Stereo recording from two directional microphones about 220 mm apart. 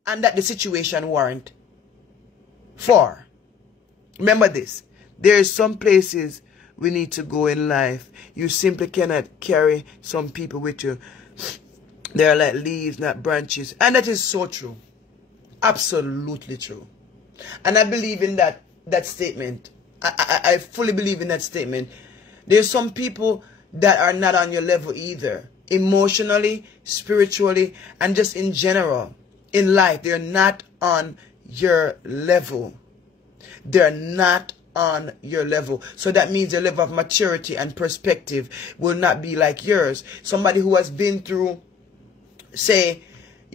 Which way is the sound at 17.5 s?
15° right (ahead or behind).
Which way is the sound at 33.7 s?
10° right (ahead or behind).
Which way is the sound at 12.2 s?
Centre (ahead or behind).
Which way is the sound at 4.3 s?
10° right (ahead or behind).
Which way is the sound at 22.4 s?
15° right (ahead or behind).